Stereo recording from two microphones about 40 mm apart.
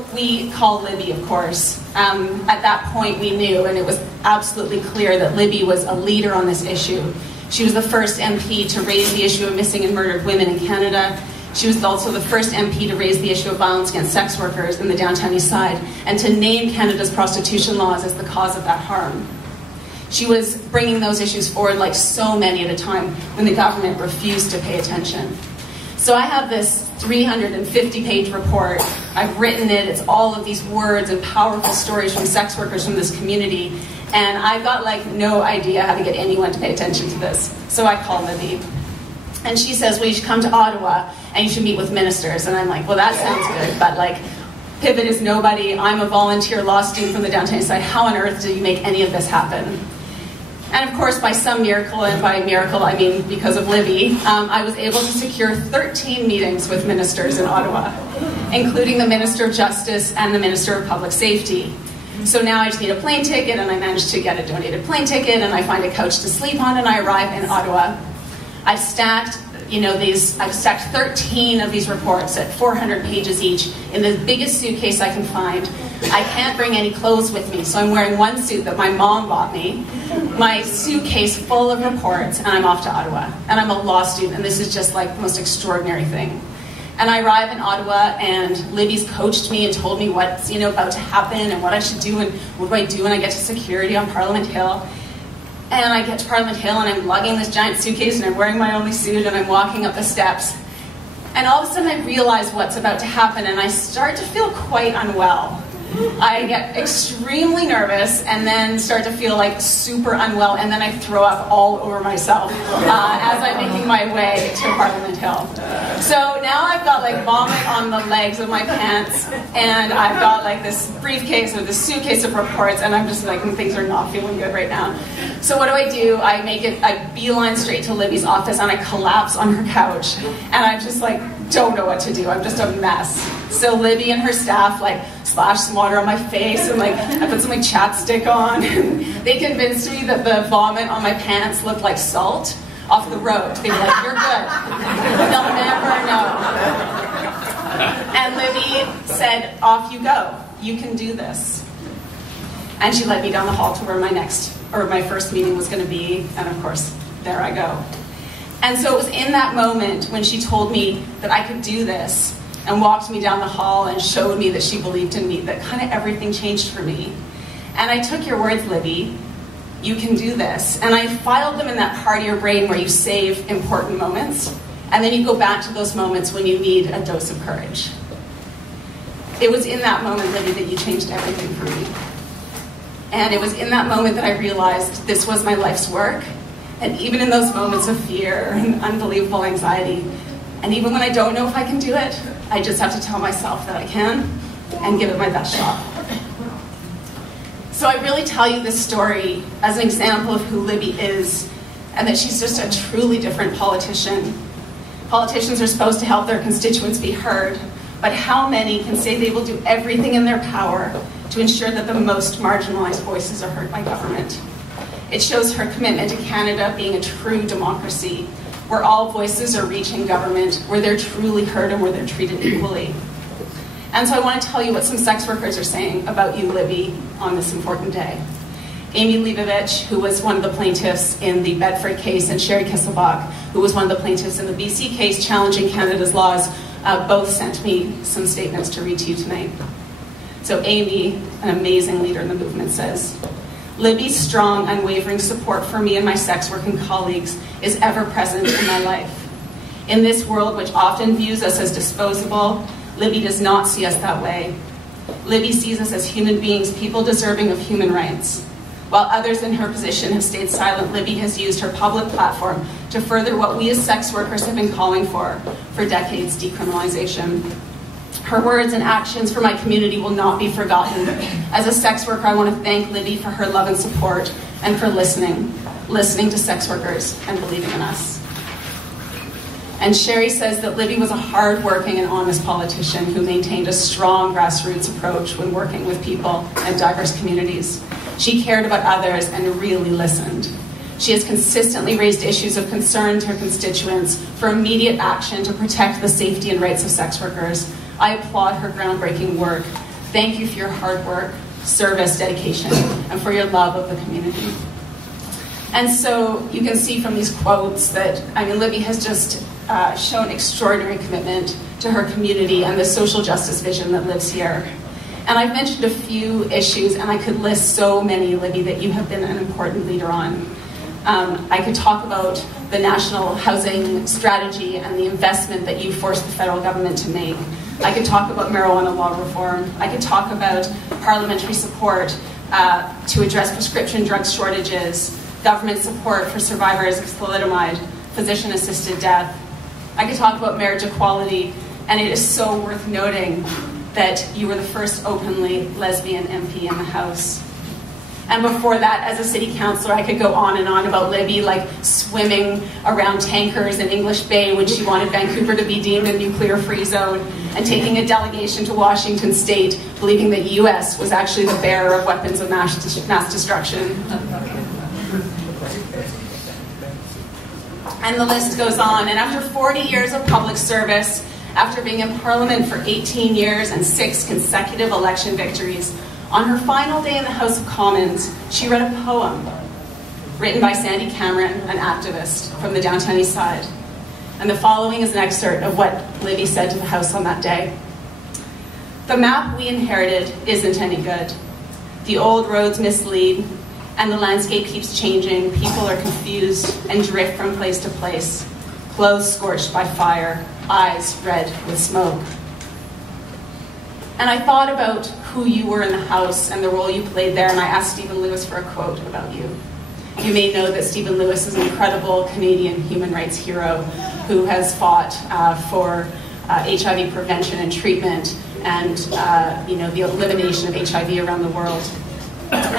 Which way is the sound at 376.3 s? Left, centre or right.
Centre.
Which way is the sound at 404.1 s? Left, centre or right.
Centre.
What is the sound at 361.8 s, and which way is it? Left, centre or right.
A woman's voice, centre.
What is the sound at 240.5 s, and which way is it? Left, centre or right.
A woman's voice, centre.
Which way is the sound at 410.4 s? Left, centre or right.
Centre.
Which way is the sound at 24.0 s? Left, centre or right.
Centre.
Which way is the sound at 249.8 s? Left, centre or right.
Centre.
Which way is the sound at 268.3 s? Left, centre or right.
Centre.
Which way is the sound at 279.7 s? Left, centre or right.
Centre.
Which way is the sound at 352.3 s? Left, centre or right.
Centre.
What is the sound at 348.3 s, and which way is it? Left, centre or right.
A woman's voice, centre.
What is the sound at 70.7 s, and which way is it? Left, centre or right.
A woman's voice, centre.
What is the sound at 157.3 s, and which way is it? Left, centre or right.
A woman's voice, centre.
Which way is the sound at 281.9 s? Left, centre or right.
Centre.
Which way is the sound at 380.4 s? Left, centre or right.
Centre.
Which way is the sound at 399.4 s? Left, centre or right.
Centre.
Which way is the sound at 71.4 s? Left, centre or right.
Centre.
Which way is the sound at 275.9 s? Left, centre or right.
Centre.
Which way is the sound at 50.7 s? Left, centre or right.
Centre.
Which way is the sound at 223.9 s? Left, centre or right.
Centre.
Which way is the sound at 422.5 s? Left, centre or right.
Left.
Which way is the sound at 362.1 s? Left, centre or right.
Centre.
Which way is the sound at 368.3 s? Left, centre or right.
Centre.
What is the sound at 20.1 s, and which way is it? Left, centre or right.
A woman's voice, centre.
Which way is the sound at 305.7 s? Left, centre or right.
Centre.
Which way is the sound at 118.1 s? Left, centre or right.
Centre.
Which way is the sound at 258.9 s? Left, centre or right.
Centre.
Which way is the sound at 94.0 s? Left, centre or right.
Centre.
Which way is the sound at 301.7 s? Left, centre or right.
Centre.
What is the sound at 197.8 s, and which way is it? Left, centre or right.
A woman's voice, centre.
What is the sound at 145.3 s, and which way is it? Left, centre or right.
A woman's voice, centre.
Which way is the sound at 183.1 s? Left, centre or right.
Centre.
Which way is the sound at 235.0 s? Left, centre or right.
Centre.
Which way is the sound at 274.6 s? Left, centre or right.
Centre.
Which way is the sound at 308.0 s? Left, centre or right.
Centre.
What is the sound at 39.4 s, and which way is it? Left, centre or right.
A woman's voice, centre.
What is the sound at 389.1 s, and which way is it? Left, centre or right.
A woman's voice, centre.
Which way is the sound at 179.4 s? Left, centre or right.
Centre.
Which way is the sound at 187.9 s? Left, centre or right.
Centre.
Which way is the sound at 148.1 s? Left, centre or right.
Centre.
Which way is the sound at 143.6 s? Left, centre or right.
Right.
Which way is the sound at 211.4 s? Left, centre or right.
Centre.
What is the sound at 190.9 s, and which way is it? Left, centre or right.
A woman's voice, centre.